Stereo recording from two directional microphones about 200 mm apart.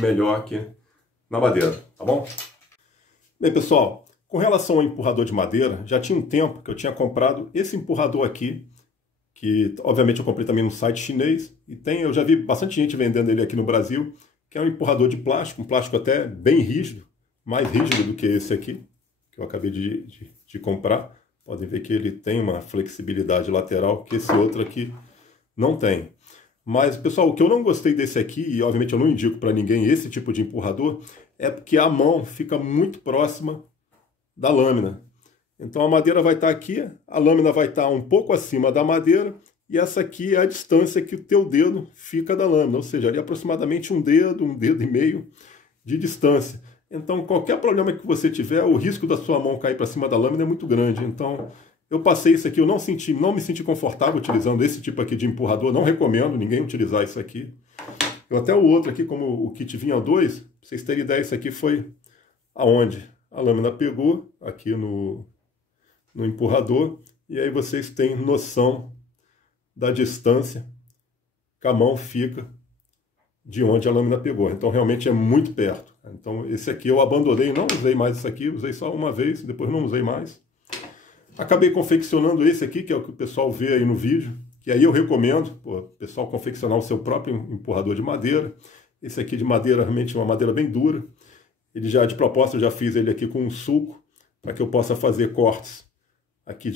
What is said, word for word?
melhor aqui na madeira, tá bom? Bem, pessoal, com relação ao empurrador de madeira, já tinha um tempo que eu tinha comprado esse empurrador aqui, que obviamente eu comprei também no site chinês, e tem, eu já vi bastante gente vendendo ele aqui no Brasil, que é um empurrador de plástico, um plástico até bem rígido, mais rígido do que esse aqui, que eu acabei de, de, de comprar. Podem ver que ele tem uma flexibilidade lateral que esse outro aqui não tem. Mas, pessoal, o que eu não gostei desse aqui, e obviamente eu não indico para ninguém esse tipo de empurrador, é porque a mão fica muito próxima da lâmina. Então a madeira vai estar aqui, a lâmina vai estar um pouco acima da madeira, e essa aqui é a distância que o teu dedo fica da lâmina, ou seja, ali aproximadamente um dedo, um dedo e meio de distância. Então qualquer problema que você tiver, o risco da sua mão cair para cima da lâmina é muito grande. Então eu passei isso aqui, eu não, senti, não me senti confortável utilizando esse tipo aqui de empurrador, não recomendo ninguém utilizar isso aqui. Eu até o outro aqui, como o kit vinha dois, pra vocês terem ideia, isso aqui foi aonde a lâmina pegou, aqui no, no empurrador, e aí vocês têm noção da distância que a mão fica de onde a lâmina pegou. Então realmente é muito perto. Então esse aqui eu abandonei, não usei mais isso aqui, usei só uma vez, depois não usei mais. Acabei confeccionando esse aqui, que é o que o pessoal vê aí no vídeo, que aí eu recomendo o pessoal confeccionar o seu próprio empurrador de madeira. Esse aqui de madeira, realmente é uma madeira bem dura. Ele já, de propósito, eu já fiz ele aqui com um sulco, para que eu possa fazer cortes aqui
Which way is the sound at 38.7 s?
40° left (ahead or behind).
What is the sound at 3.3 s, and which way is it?
Speech, 40° left (ahead or behind).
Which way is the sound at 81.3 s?
40° left (ahead or behind).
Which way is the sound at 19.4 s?
40° left (ahead or behind).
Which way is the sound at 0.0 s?
Centre (ahead or behind).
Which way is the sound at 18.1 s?
35° left (ahead or behind).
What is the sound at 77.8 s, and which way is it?
Speech, 35° left (ahead or behind).